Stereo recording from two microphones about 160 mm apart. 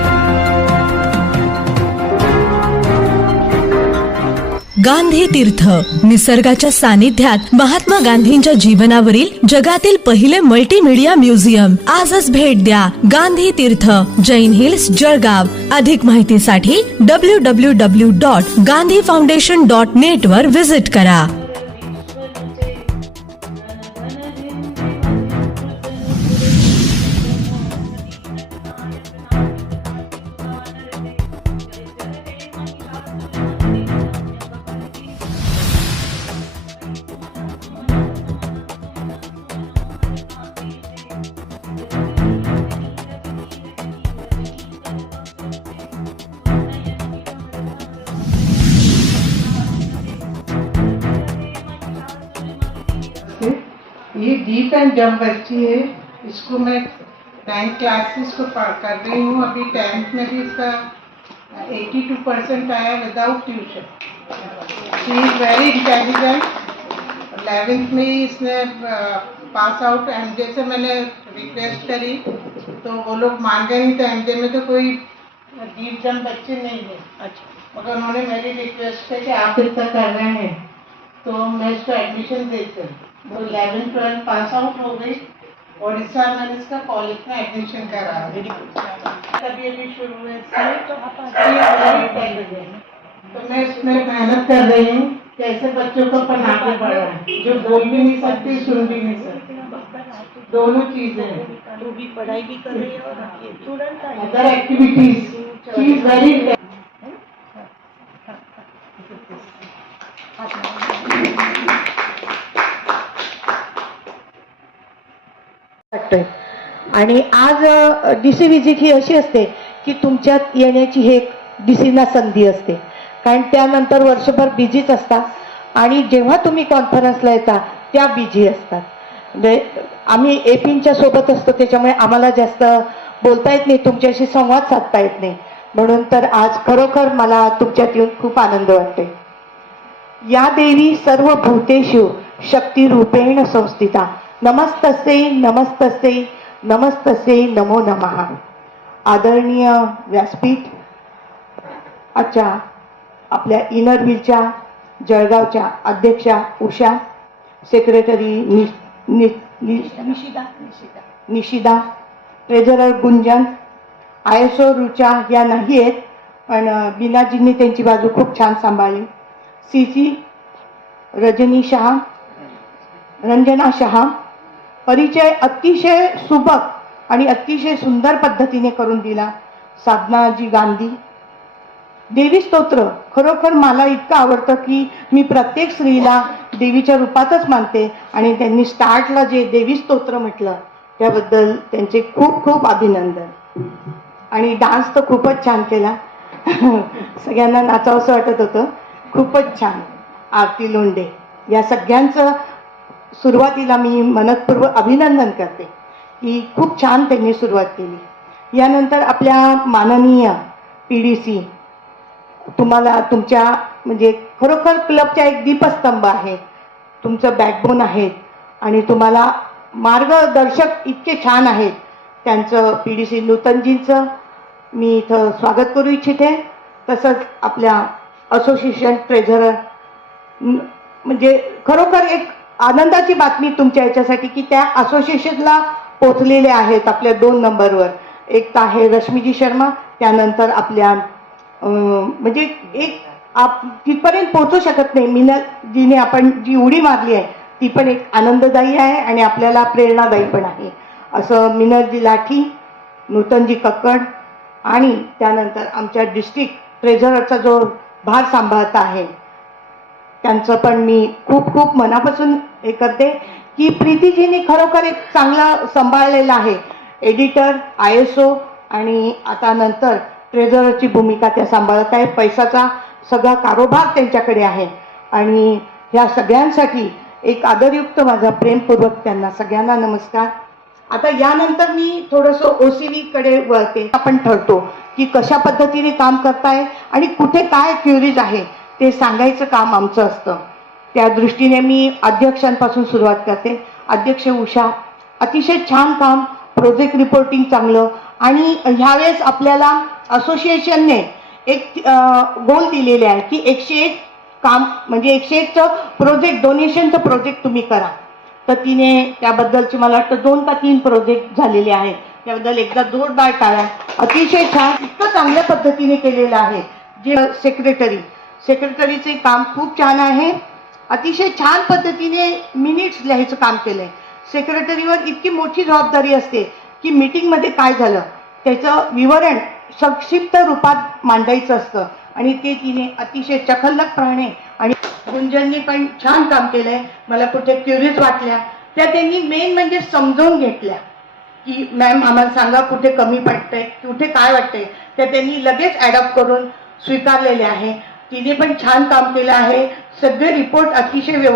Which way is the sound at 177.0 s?
60° left (ahead or behind).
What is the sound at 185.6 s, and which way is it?
A woman's voice, 55° left (ahead or behind).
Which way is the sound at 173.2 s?
55° left (ahead or behind).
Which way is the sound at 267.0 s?
20° left (ahead or behind).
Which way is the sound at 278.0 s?
70° left (ahead or behind).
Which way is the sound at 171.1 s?
55° left (ahead or behind).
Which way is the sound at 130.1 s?
90° left.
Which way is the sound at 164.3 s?
55° left (ahead or behind).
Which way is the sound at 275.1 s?
65° left (ahead or behind).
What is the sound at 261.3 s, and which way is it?
Speech, 35° left (ahead or behind).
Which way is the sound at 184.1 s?
45° left (ahead or behind).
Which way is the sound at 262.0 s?
20° left (ahead or behind).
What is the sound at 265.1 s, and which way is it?
A woman's voice, 20° left (ahead or behind).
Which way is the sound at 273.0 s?
50° left (ahead or behind).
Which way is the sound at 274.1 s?
20° left (ahead or behind).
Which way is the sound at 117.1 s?
90° left.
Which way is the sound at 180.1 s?
60° left (ahead or behind).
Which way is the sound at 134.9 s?
60° left (ahead or behind).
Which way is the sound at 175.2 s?
55° left (ahead or behind).